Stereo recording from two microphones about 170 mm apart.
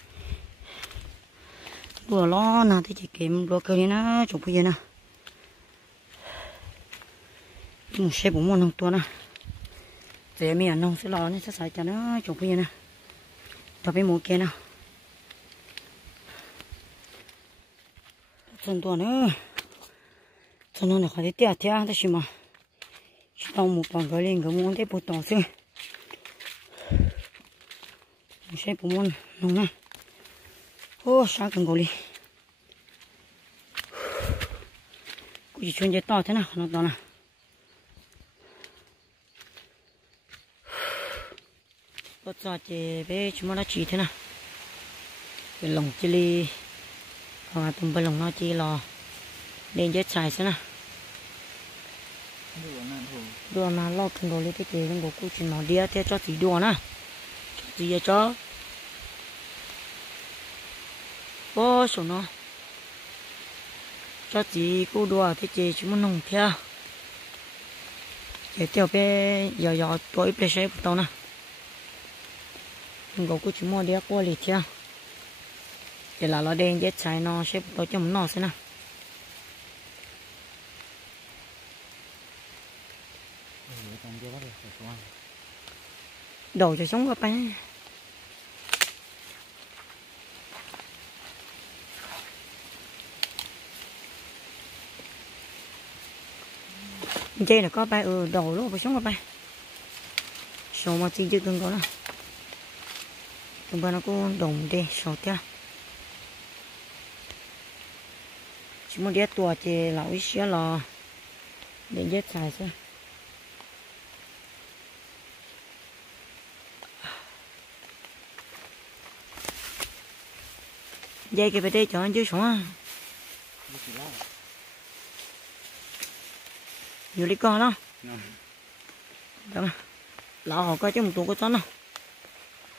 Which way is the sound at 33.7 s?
5° left (ahead or behind).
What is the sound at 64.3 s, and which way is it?
Speech, 10° left (ahead or behind).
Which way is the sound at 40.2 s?
10° left (ahead or behind).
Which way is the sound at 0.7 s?
5° right (ahead or behind).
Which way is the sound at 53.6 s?
15° left (ahead or behind).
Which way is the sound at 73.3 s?
25° left (ahead or behind).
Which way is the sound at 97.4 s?
15° left (ahead or behind).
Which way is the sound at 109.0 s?
10° left (ahead or behind).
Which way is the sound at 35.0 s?
10° left (ahead or behind).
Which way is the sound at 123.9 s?
15° right (ahead or behind).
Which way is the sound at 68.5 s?
20° left (ahead or behind).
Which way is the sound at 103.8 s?
15° left (ahead or behind).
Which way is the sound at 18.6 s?
10° left (ahead or behind).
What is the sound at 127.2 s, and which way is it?
Speech, 10° left (ahead or behind).